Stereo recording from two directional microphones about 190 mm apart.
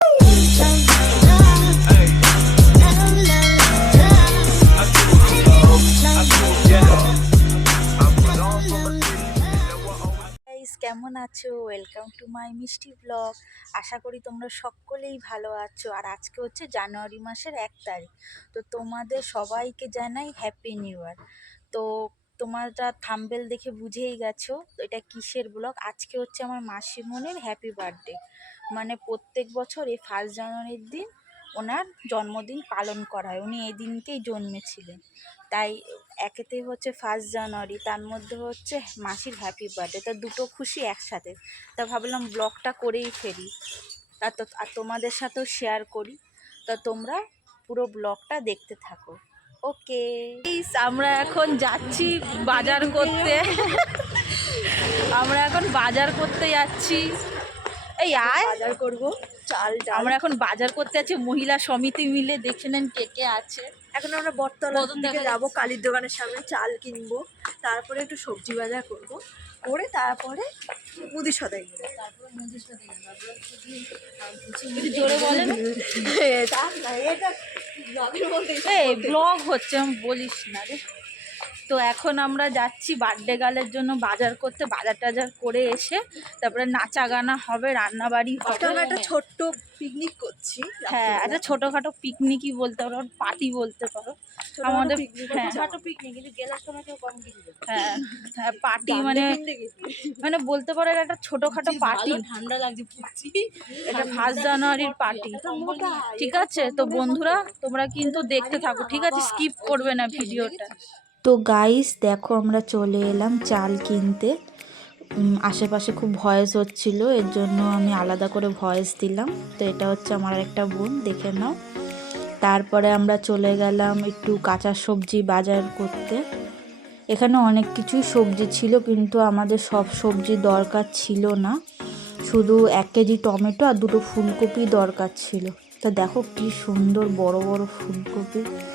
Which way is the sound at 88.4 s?
25° left (ahead or behind).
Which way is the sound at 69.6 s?
20° left (ahead or behind).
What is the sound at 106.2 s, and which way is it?
A woman's voice, 5° right (ahead or behind).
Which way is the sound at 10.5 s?
15° left (ahead or behind).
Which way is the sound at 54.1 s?
25° left (ahead or behind).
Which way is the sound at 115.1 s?
Centre (ahead or behind).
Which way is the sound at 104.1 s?
10° right (ahead or behind).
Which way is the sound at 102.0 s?
25° left (ahead or behind).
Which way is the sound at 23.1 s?
10° left (ahead or behind).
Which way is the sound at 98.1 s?
15° right (ahead or behind).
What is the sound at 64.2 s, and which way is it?
A woman's voice, 5° left (ahead or behind).